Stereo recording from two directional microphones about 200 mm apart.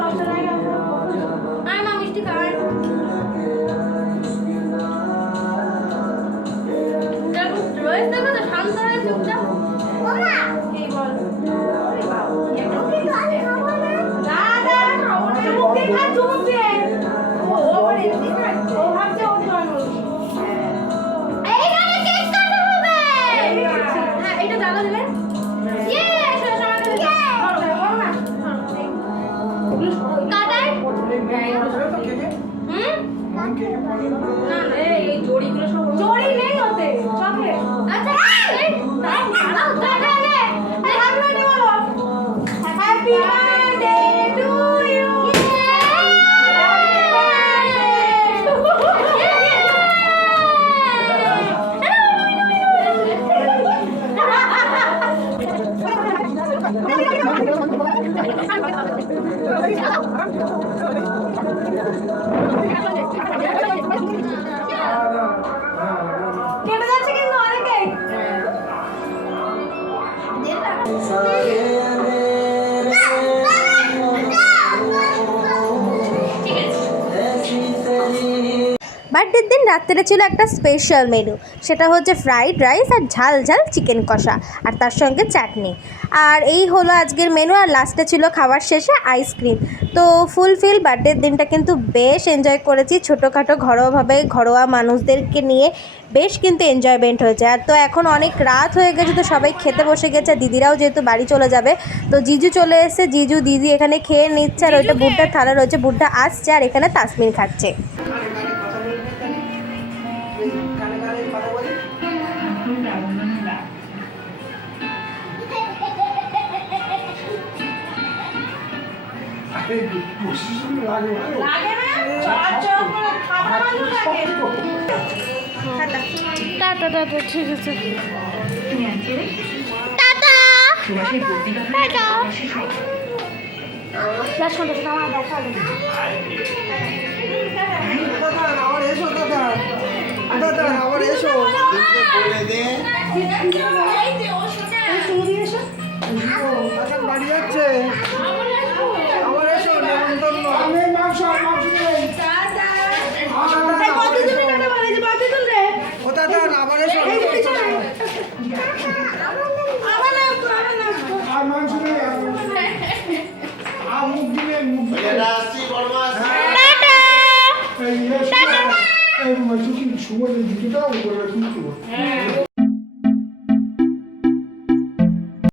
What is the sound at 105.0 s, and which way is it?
A woman's voice, 5° right (ahead or behind).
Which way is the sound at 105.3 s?
15° left (ahead or behind).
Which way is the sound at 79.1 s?
20° left (ahead or behind).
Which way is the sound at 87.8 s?
15° left (ahead or behind).